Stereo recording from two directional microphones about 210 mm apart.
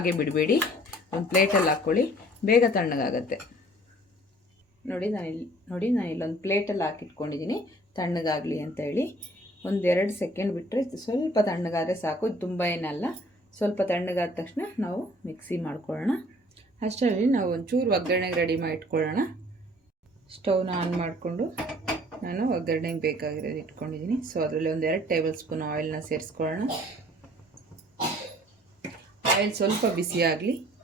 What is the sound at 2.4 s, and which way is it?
Speech, 45° left (ahead or behind).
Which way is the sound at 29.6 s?
50° right (ahead or behind).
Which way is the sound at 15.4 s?
10° left (ahead or behind).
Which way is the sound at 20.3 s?
25° right (ahead or behind).